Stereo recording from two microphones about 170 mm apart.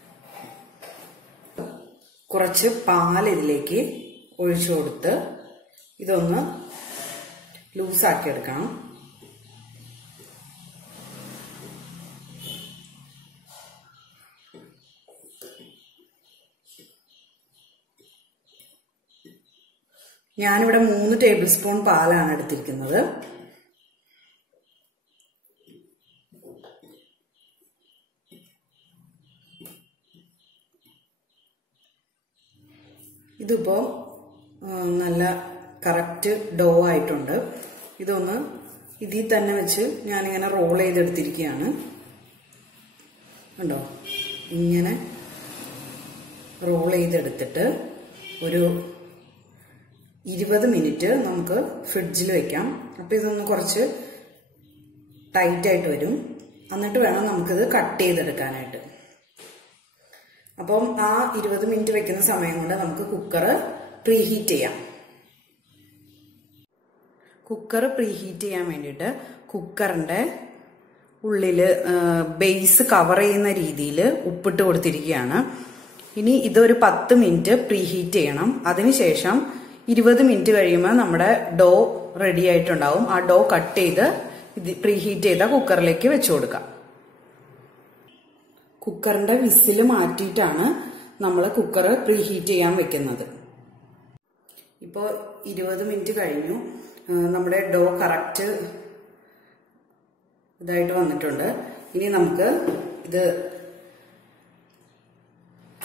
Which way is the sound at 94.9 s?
60° right (ahead or behind).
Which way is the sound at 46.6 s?
60° right (ahead or behind).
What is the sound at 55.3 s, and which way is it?
A woman's voice, 60° right (ahead or behind).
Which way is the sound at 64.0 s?
60° right (ahead or behind).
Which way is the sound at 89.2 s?
30° right (ahead or behind).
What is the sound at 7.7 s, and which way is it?
Speech, 60° right (ahead or behind).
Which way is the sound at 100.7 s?
65° right (ahead or behind).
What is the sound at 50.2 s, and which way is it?
A woman's voice, 60° right (ahead or behind).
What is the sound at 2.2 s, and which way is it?
A woman's voice, 45° right (ahead or behind).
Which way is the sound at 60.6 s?
60° right (ahead or behind).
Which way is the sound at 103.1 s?
55° right (ahead or behind).